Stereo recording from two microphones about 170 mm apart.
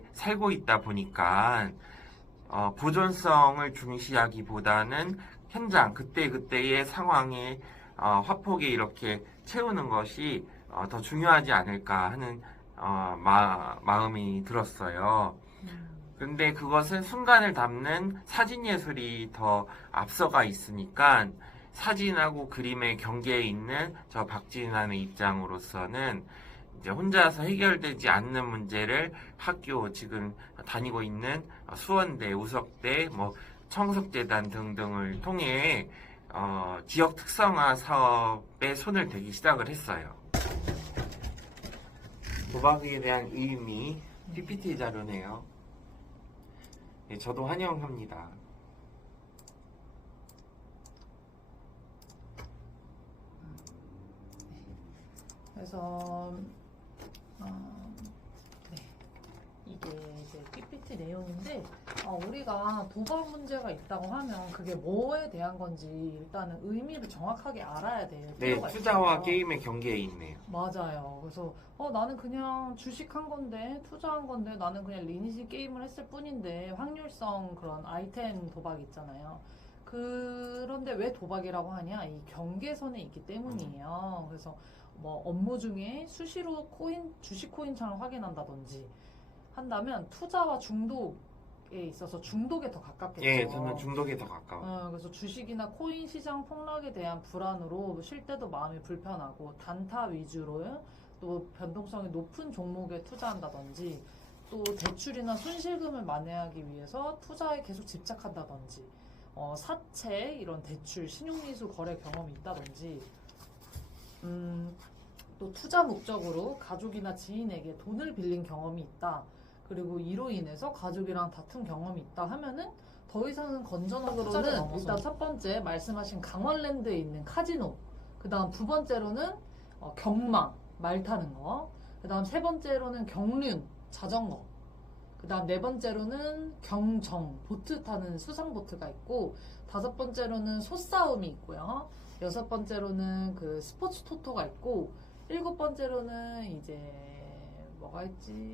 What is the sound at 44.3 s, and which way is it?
Speech, 5° left (ahead or behind).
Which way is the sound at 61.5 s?
Centre (ahead or behind).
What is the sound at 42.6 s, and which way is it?
A man's voice, 15° left (ahead or behind).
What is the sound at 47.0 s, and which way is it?
A man's voice, 5° left (ahead or behind).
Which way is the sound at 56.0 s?
5° right (ahead or behind).